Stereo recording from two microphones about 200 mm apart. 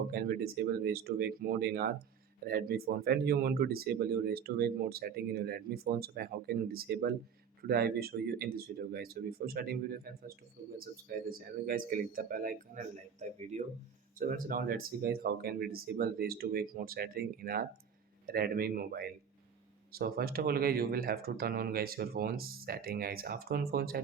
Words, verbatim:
can we disable raise to wake mode in our Redmi phone? When you want to disable your raise to wake mode setting in your Redmi phone, so how can you disable? Today I will show you in this video, guys. So before starting video, can first of all go subscribe this channel, guys. Click the bell icon and like the video. So friends, now let's see, guys, how can we disable raise to wake mode setting in our Redmi mobile. So first of all, guys, you will have to turn on, guys, your phone's setting, guys. After on phone setting,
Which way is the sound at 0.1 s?
50° right (ahead or behind).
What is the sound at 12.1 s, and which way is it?
Speech, 45° right (ahead or behind).